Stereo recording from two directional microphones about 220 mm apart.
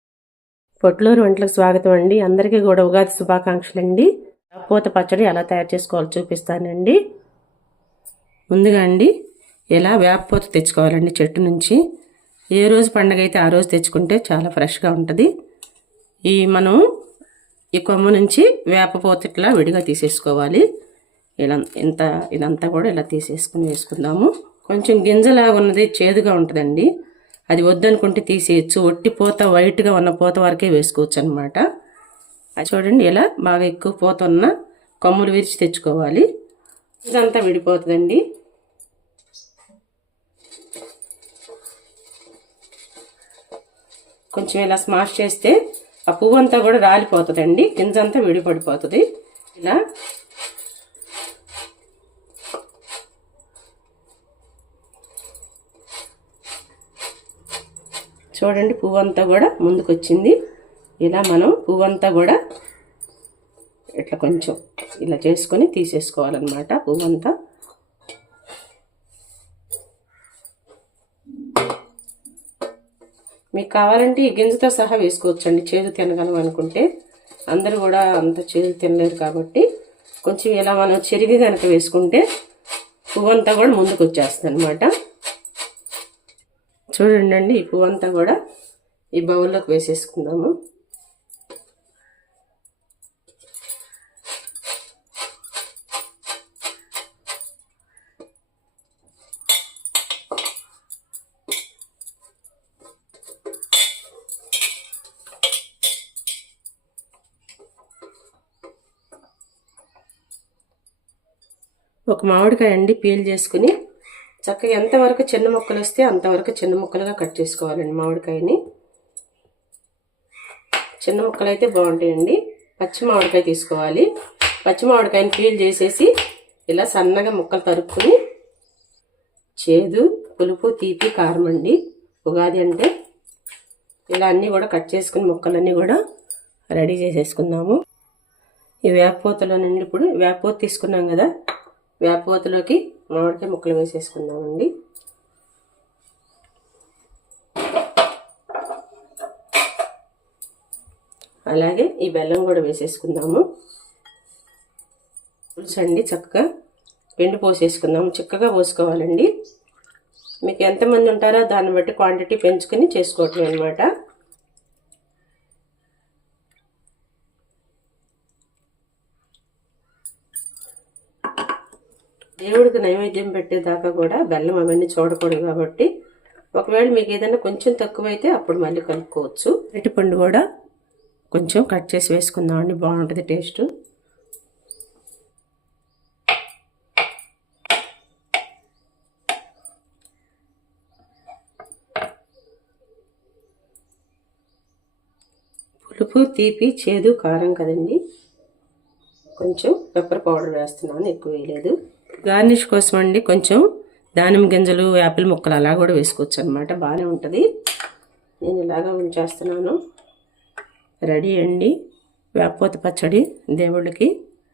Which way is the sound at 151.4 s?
50° right (ahead or behind).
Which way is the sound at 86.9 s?
55° right (ahead or behind).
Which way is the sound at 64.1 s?
45° right (ahead or behind).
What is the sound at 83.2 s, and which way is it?
A woman's voice, 40° right (ahead or behind).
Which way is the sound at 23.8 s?
55° right (ahead or behind).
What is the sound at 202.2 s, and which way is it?
Speech, 50° right (ahead or behind).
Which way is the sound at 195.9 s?
55° right (ahead or behind).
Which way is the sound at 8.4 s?
45° right (ahead or behind).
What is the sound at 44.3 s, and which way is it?
Speech, 50° right (ahead or behind).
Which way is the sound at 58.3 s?
45° right (ahead or behind).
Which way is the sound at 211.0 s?
55° right (ahead or behind).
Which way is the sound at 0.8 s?
5° left (ahead or behind).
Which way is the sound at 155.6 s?
45° right (ahead or behind).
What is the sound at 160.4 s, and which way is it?
Speech, 40° right (ahead or behind).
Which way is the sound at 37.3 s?
40° right (ahead or behind).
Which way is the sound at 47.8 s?
50° right (ahead or behind).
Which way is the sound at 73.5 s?
45° right (ahead or behind).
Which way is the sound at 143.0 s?
40° right (ahead or behind).